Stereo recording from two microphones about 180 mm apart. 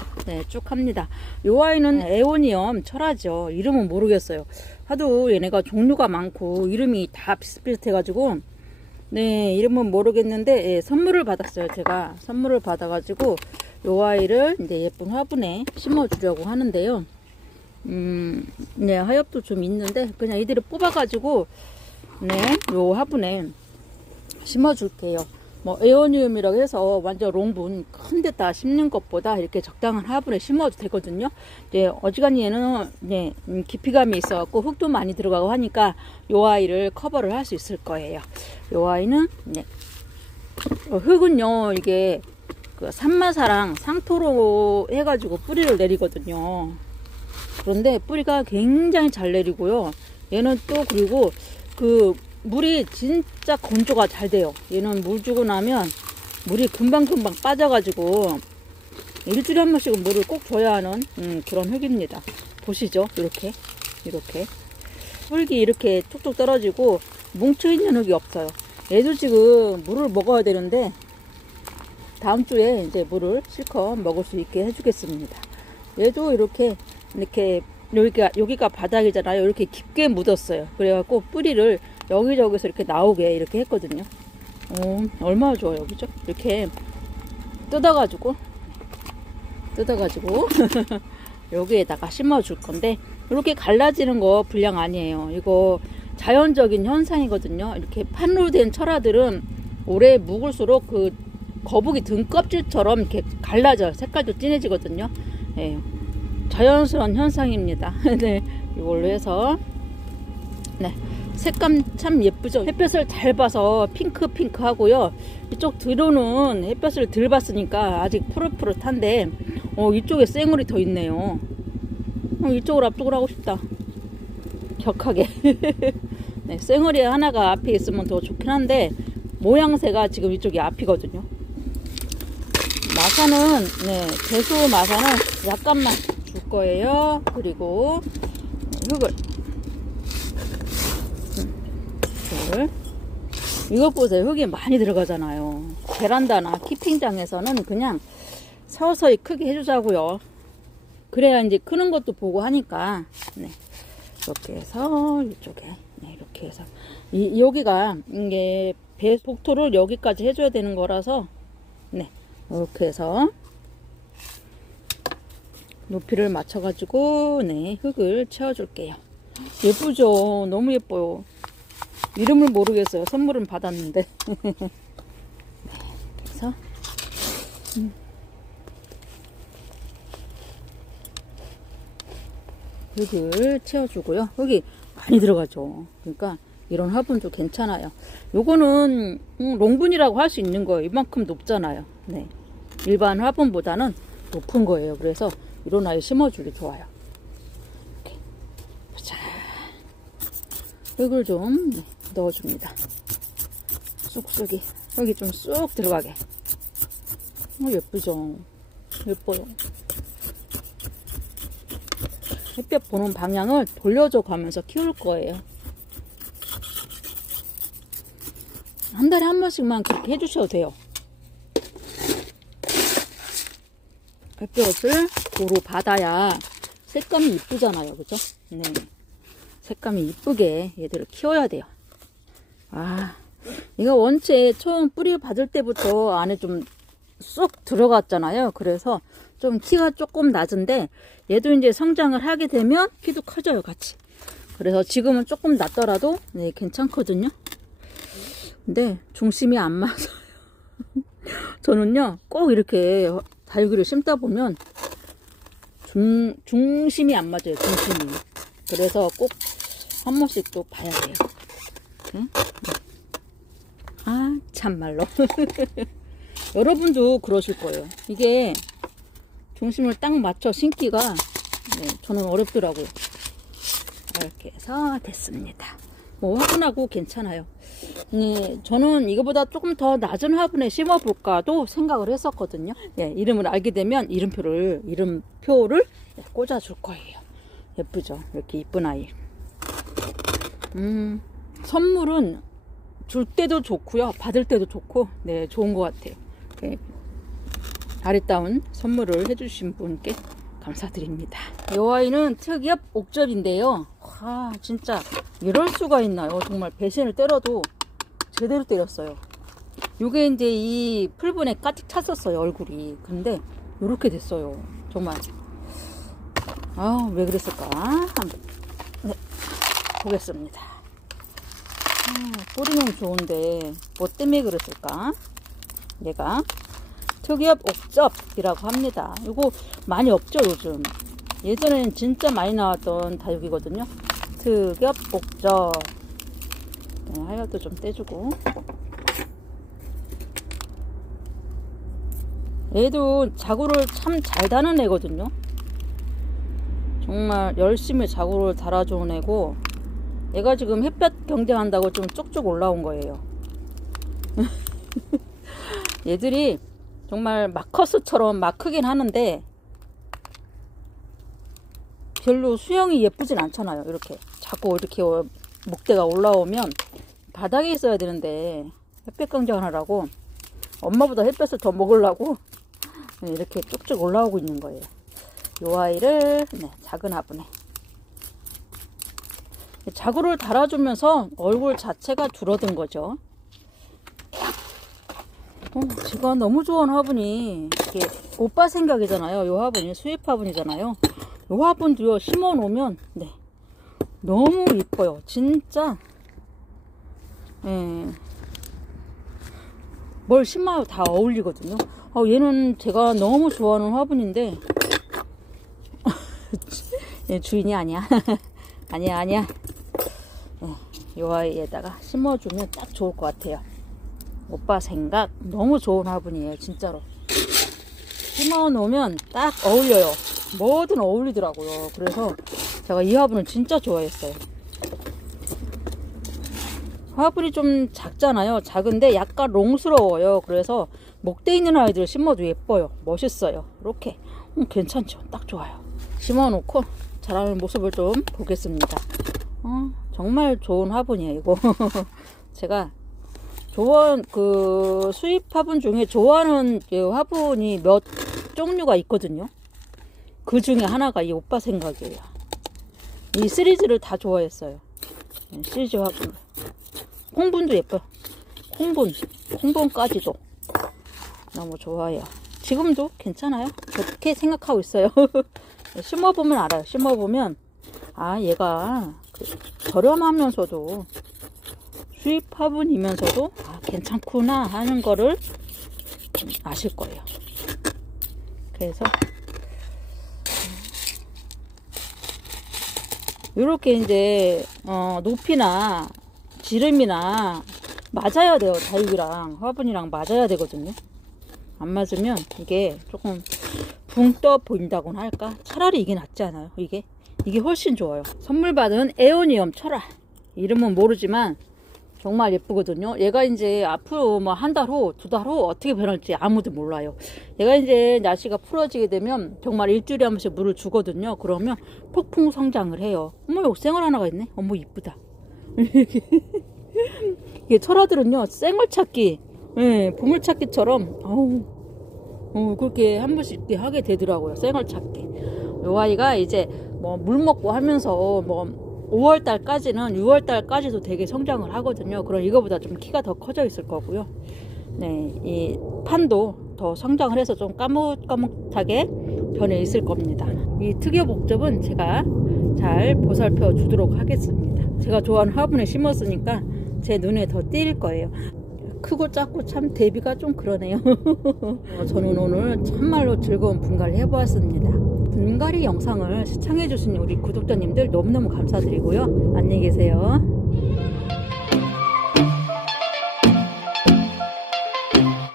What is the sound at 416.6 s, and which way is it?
Speech, 35° left (ahead or behind).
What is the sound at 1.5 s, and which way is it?
Speech, 15° left (ahead or behind).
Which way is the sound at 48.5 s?
10° left (ahead or behind).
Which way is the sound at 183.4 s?
55° left (ahead or behind).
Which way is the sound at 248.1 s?
35° left (ahead or behind).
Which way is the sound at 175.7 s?
20° left (ahead or behind).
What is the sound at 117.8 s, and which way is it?
Speech, 5° right (ahead or behind).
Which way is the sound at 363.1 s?
20° left (ahead or behind).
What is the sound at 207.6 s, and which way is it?
Speech, 20° left (ahead or behind).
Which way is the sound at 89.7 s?
20° right (ahead or behind).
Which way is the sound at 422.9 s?
10° left (ahead or behind).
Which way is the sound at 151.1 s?
35° left (ahead or behind).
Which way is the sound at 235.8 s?
15° left (ahead or behind).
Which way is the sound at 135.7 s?
60° left (ahead or behind).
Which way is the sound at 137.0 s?
20° left (ahead or behind).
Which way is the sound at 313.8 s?
10° left (ahead or behind).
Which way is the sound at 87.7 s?
5° left (ahead or behind).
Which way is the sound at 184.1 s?
20° left (ahead or behind).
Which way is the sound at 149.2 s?
5° right (ahead or behind).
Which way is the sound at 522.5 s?
20° right (ahead or behind).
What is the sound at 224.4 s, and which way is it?
Speech, 5° right (ahead or behind).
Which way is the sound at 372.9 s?
10° left (ahead or behind).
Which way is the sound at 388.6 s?
15° left (ahead or behind).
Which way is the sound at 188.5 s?
15° right (ahead or behind).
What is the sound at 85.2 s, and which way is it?
Speech, centre (ahead or behind).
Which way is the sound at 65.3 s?
10° left (ahead or behind).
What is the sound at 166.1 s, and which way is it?
Speech, 15° left (ahead or behind).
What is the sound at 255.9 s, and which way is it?
Speech, 20° left (ahead or behind).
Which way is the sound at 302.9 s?
25° left (ahead or behind).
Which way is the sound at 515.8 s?
25° right (ahead or behind).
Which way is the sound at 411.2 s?
5° right (ahead or behind).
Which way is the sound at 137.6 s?
40° left (ahead or behind).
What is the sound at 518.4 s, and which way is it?
Speech, 10° left (ahead or behind).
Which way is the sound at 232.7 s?
10° left (ahead or behind).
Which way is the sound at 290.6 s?
5° left (ahead or behind).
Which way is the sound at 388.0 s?
30° left (ahead or behind).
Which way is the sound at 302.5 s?
10° left (ahead or behind).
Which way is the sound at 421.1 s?
20° left (ahead or behind).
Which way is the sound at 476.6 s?
5° right (ahead or behind).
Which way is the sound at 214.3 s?
45° left (ahead or behind).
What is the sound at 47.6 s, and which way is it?
Speech, 25° right (ahead or behind).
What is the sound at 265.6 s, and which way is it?
Speech, 40° left (ahead or behind).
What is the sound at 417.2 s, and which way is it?
Rub, 70° left (ahead or behind).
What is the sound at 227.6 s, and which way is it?
Speech, 55° left (ahead or behind).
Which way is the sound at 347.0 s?
Centre (ahead or behind).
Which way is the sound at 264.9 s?
65° left (ahead or behind).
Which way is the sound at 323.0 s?
10° left (ahead or behind).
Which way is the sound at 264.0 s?
35° left (ahead or behind).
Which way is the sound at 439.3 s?
Centre (ahead or behind).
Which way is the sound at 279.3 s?
20° left (ahead or behind).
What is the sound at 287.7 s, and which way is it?
Speech, 25° left (ahead or behind).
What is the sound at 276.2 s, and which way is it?
Speech, 35° left (ahead or behind).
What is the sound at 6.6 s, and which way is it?
Speech, 10° left (ahead or behind).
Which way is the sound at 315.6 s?
15° left (ahead or behind).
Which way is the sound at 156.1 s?
30° left (ahead or behind).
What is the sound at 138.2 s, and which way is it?
Vehicle, 65° left (ahead or behind).